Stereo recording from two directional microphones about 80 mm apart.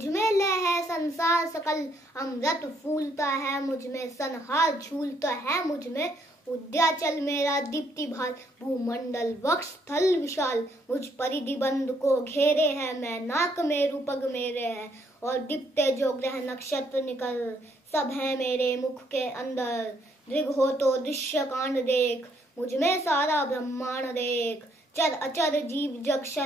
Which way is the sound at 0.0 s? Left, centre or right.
Left.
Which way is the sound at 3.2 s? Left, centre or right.
Left.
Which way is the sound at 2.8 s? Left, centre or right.
Left.